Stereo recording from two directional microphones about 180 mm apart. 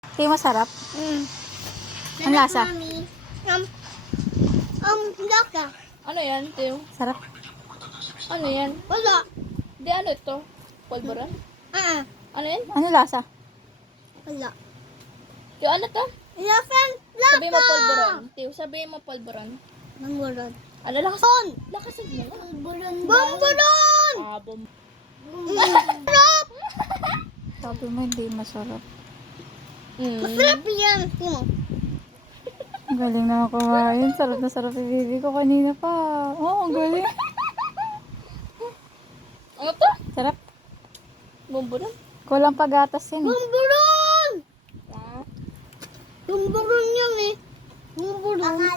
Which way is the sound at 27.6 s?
20° right (ahead or behind).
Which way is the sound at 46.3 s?
30° right (ahead or behind).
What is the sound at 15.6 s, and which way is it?
Speech, 25° right (ahead or behind).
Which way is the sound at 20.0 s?
30° right (ahead or behind).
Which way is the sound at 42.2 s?
15° right (ahead or behind).